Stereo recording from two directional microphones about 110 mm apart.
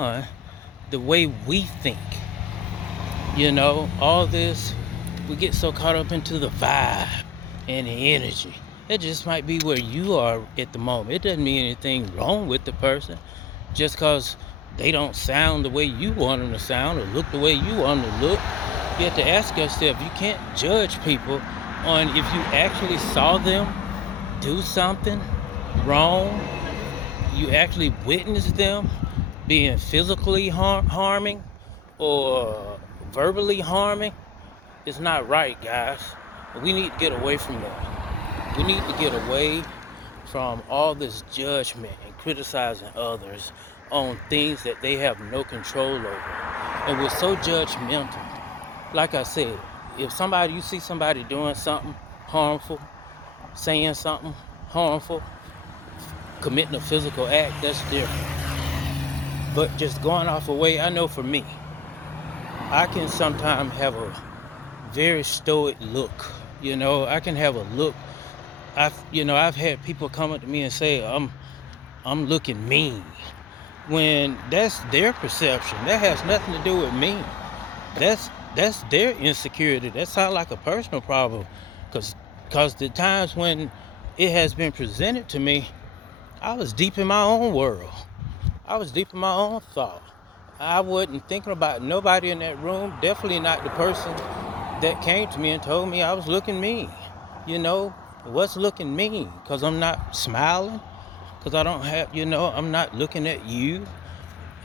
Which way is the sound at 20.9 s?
35° left (ahead or behind).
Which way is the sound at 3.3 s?
35° left (ahead or behind).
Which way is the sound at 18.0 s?
30° right (ahead or behind).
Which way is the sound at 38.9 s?
30° left (ahead or behind).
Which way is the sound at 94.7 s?
30° left (ahead or behind).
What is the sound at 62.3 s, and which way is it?
Vehicle, 10° left (ahead or behind).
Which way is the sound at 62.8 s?
30° left (ahead or behind).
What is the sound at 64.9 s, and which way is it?
A man's voice, 30° left (ahead or behind).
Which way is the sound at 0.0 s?
25° left (ahead or behind).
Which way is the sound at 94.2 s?
5° left (ahead or behind).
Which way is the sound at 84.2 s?
30° left (ahead or behind).